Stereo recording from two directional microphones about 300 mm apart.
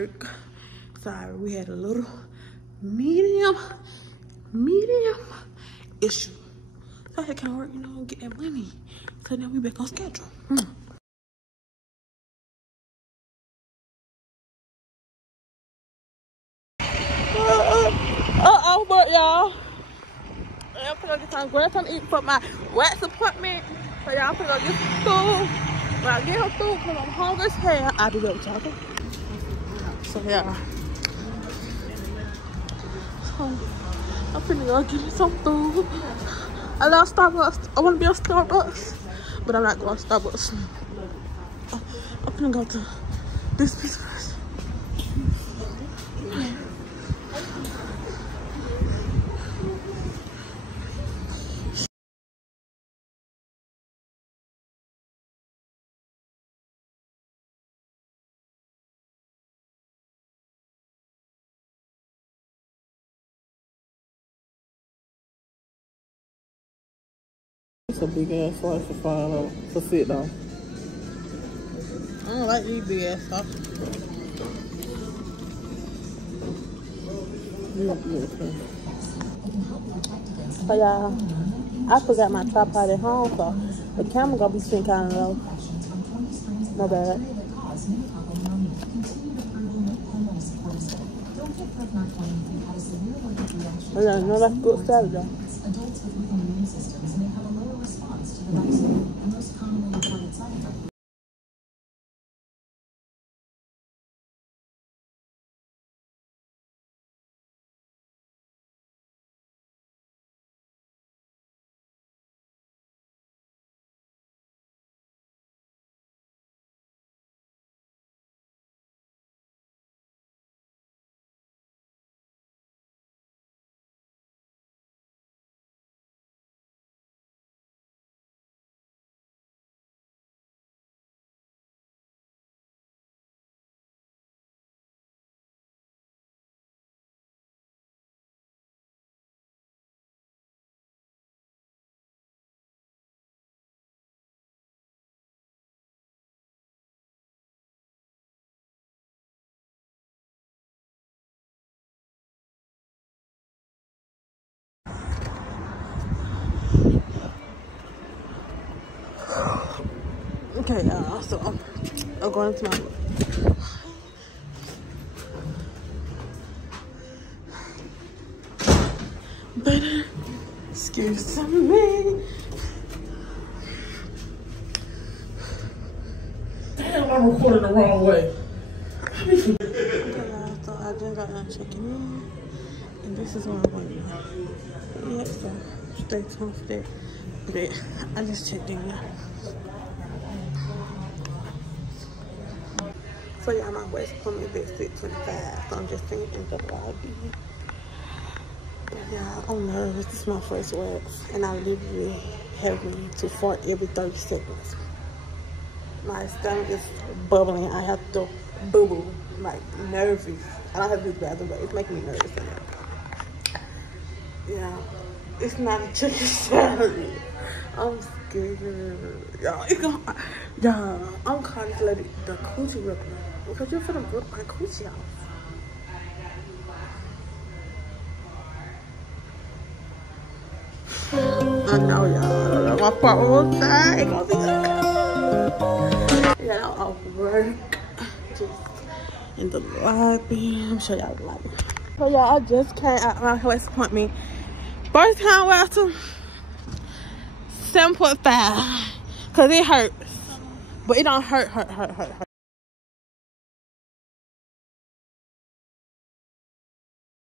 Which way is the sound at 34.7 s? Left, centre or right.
Centre.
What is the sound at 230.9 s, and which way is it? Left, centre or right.
Music, centre.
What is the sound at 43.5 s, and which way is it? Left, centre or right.
Speech, centre.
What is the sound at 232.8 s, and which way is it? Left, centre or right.
A woman's voice, centre.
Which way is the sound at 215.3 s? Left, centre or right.
Centre.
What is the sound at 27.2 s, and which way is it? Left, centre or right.
Speech, centre.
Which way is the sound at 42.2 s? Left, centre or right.
Centre.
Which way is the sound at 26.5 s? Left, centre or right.
Left.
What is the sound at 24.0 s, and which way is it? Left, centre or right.
Speech, centre.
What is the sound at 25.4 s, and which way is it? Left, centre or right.
Vehicle, left.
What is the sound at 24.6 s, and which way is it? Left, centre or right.
Speech, left.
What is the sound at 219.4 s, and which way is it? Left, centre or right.
A woman's voice, centre.